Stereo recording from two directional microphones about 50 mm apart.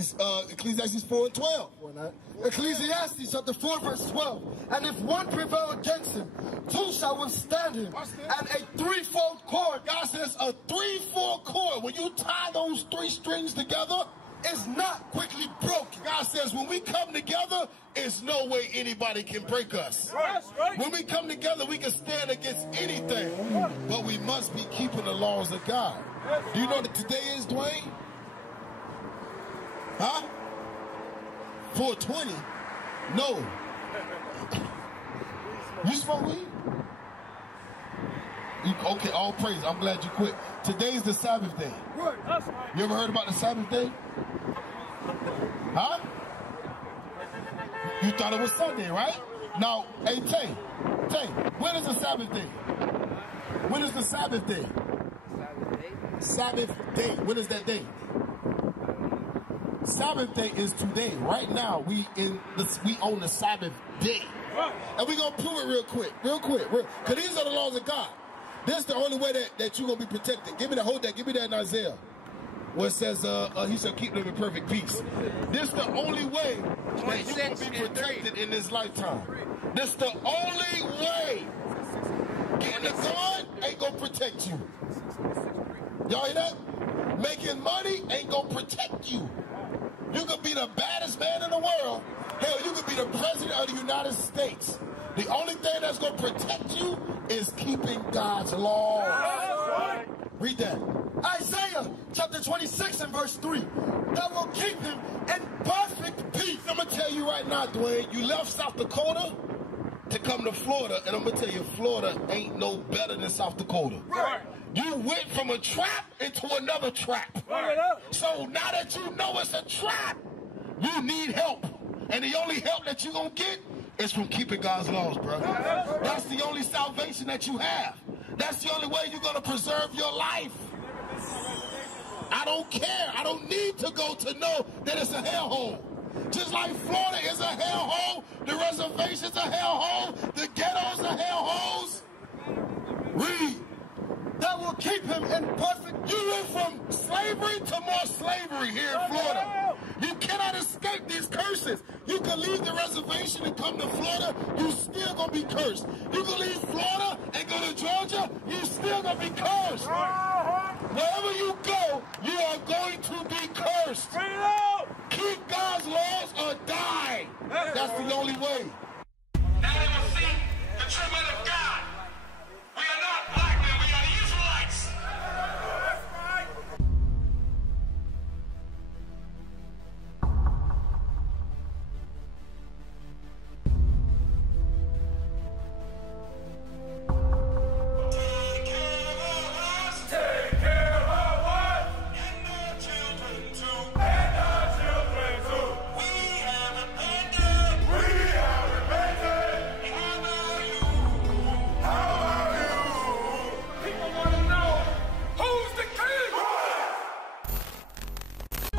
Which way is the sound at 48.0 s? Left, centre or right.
Right.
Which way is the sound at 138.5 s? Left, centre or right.
Centre.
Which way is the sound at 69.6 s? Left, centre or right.
Left.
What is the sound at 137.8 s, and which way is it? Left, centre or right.
Speech, centre.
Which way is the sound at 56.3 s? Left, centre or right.
Right.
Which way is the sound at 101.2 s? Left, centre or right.
Left.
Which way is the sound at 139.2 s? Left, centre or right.
Right.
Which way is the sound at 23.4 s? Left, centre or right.
Left.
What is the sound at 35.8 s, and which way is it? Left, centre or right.
A woman's voice, right.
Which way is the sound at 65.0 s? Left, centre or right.
Left.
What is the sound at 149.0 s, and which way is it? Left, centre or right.
Speech, left.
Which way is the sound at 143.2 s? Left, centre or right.
Left.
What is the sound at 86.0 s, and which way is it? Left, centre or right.
A man's voice, left.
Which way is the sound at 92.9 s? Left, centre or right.
Left.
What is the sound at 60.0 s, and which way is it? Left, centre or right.
Speech, right.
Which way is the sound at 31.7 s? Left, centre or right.
Left.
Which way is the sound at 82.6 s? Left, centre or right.
Left.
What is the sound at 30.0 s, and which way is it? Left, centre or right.
Speech, left.